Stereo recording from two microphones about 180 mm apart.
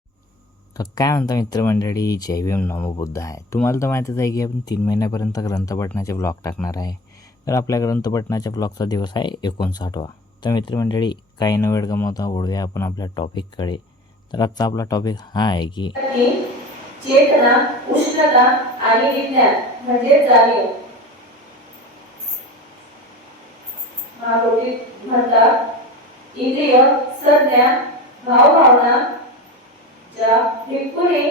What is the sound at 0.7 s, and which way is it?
Speech, 20° left (ahead or behind).